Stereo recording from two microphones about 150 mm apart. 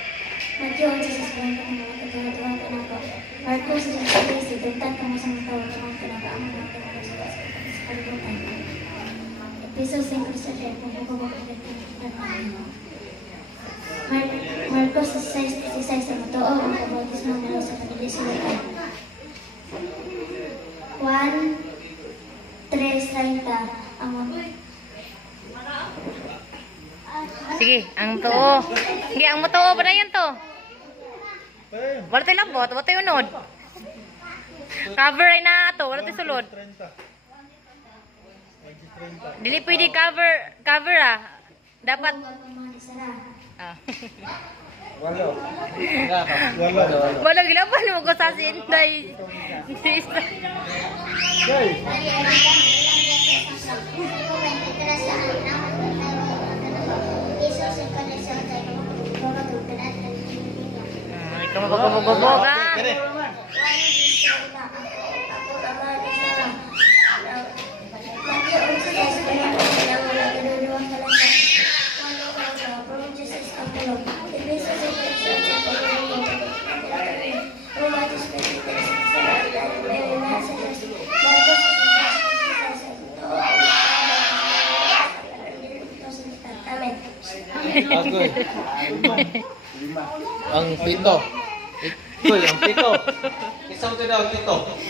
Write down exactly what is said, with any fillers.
Magyoon sa sasakyan ka mga katawag-tawag ka na ka. Marco sa sasakyan si Dugtan ka mo sa mga tawag-tawag ka na ka ang mga tawag sa kalibutan. Episo five sa siya kung bukabok ka na Marcos six sixty-six sa matoo ang kabautismo nila sa kabilisutan. Juan three thirty ang sige, ang too. Hindi, ang matoo ba na yun to? Wala tayo labot, wala tayo unod. Cover ay na ito, wala tayo sulod. Dili pwede cover, cover ah. Dapat. Ah. Wala. Wala. Wala gilaban mo ko sa sinday. Guys. Ay, kamu bogok-bogok ah. Ang pito. Ikoy, ang pito. Isang daw pito.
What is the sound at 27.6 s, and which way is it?
A woman's voice, 15° right (ahead or behind).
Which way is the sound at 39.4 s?
15° right (ahead or behind).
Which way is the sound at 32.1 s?
15° right (ahead or behind).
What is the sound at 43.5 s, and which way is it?
Speech, centre (ahead or behind).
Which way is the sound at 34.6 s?
10° right (ahead or behind).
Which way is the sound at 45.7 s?
10° right (ahead or behind).